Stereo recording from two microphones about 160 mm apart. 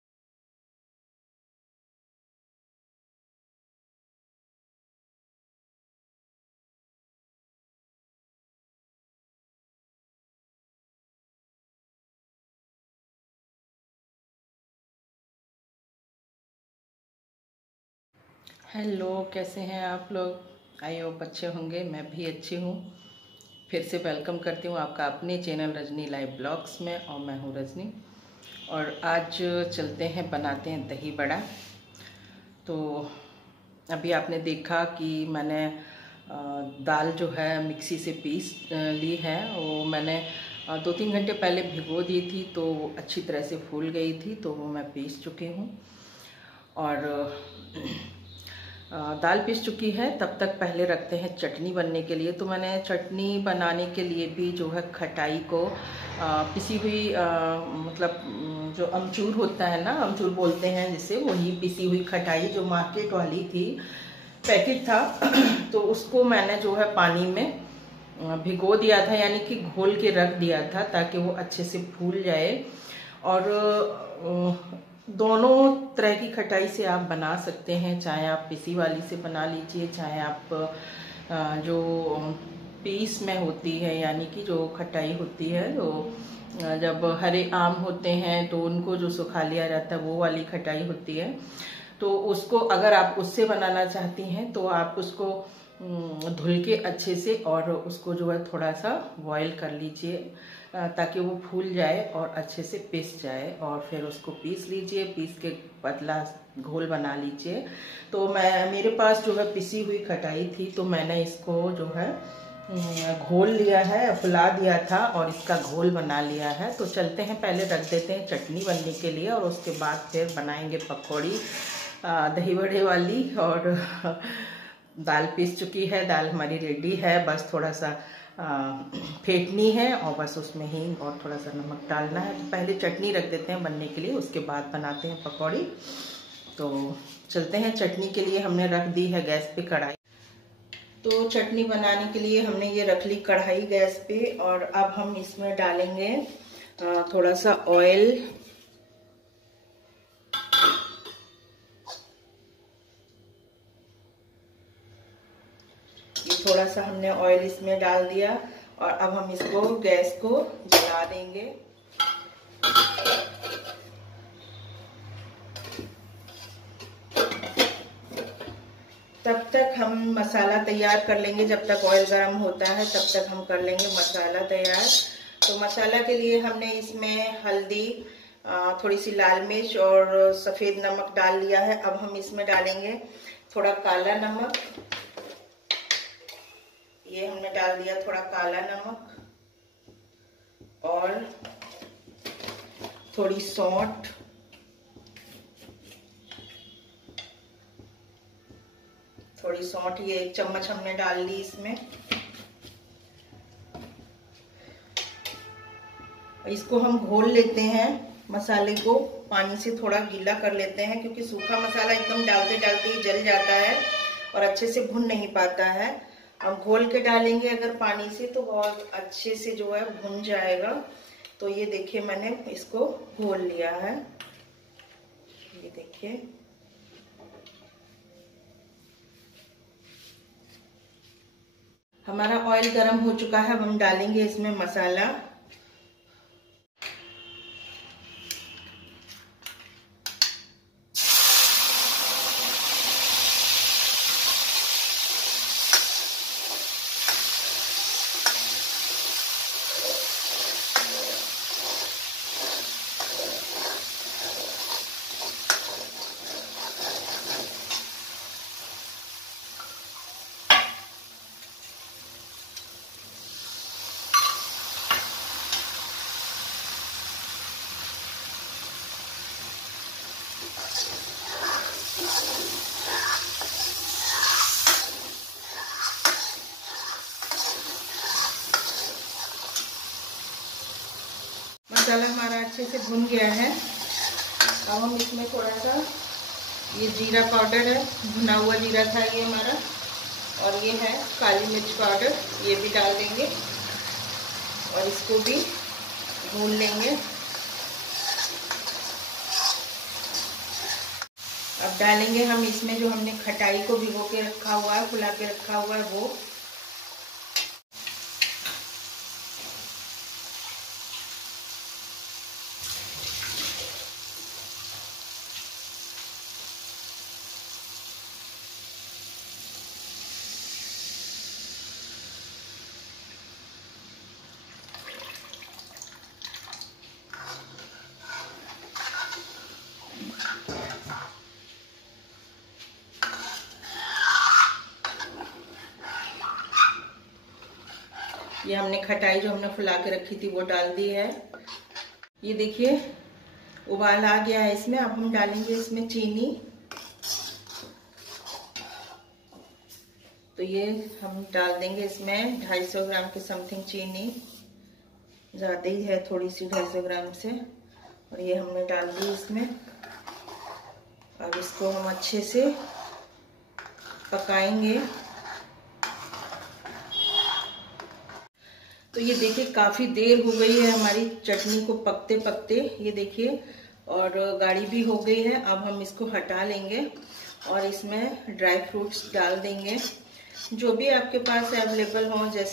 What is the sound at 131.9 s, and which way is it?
Speech, 15° right (ahead or behind).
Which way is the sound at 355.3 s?
90° right.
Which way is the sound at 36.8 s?
10° right (ahead or behind).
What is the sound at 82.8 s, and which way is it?
A woman's voice, 10° right (ahead or behind).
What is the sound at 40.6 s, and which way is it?
Speech, 5° right (ahead or behind).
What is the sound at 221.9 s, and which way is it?
Speech, 90° right.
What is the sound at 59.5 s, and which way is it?
A woman's voice, 10° right (ahead or behind).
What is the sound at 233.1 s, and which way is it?
Speech, 90° right.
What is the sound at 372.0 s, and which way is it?
Speech, 85° right.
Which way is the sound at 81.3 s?
10° right (ahead or behind).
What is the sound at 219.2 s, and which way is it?
Speech, 90° right.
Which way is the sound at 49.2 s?
10° right (ahead or behind).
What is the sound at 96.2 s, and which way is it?
Speech, 10° right (ahead or behind).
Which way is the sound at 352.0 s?
90° right.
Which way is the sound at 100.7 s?
10° right (ahead or behind).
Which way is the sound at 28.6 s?
5° right (ahead or behind).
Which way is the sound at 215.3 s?
90° right.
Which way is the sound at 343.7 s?
90° right.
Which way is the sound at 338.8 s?
90° right.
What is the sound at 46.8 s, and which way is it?
Speech, 10° right (ahead or behind).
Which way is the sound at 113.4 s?
20° right (ahead or behind).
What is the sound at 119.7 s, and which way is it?
Speech, 10° right (ahead or behind).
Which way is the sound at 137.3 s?
20° right (ahead or behind).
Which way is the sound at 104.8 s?
10° right (ahead or behind).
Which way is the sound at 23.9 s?
5° right (ahead or behind).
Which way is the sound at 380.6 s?
85° right.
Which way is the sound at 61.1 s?
15° right (ahead or behind).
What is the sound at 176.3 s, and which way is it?
Speech, 90° right.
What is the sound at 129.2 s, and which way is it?
Speech, 15° right (ahead or behind).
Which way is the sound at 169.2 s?
90° right.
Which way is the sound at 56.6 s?
10° right (ahead or behind).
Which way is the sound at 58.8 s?
20° right (ahead or behind).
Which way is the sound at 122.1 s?
10° right (ahead or behind).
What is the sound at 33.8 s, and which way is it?
Speech, 5° right (ahead or behind).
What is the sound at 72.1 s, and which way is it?
A woman's voice, 10° right (ahead or behind).